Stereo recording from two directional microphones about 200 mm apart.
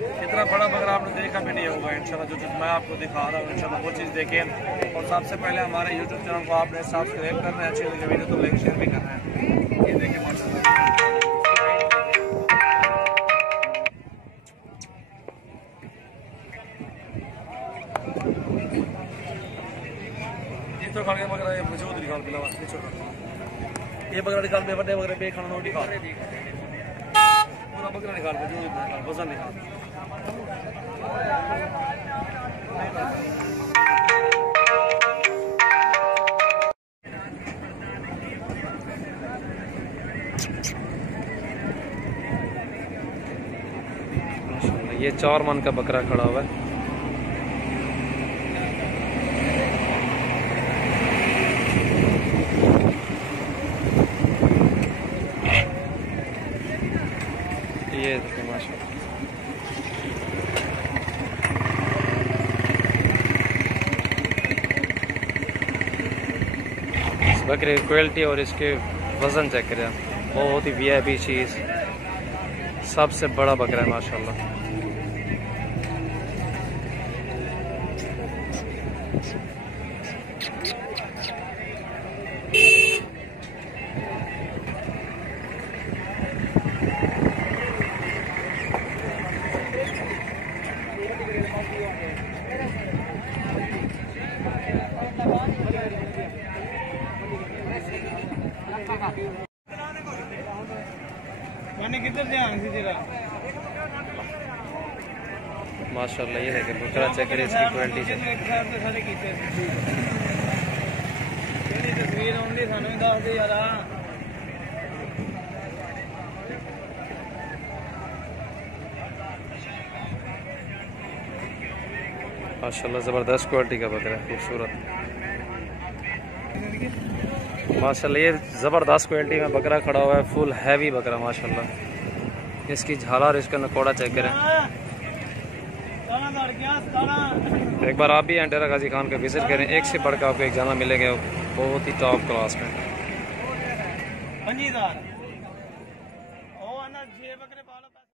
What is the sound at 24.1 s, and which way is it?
A man's voice, 10° left (ahead or behind).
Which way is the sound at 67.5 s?
Centre (ahead or behind).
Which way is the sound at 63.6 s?
55° left (ahead or behind).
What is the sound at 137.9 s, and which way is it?
A man's voice, centre (ahead or behind).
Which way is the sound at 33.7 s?
50° right (ahead or behind).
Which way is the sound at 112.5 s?
50° right (ahead or behind).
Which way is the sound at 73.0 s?
5° left (ahead or behind).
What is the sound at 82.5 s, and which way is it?
Vehicle, 45° right (ahead or behind).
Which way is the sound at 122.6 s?
Centre (ahead or behind).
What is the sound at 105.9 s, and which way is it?
Speech, centre (ahead or behind).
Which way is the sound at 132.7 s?
5° left (ahead or behind).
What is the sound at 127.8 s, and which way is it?
A man's voice, 5° left (ahead or behind).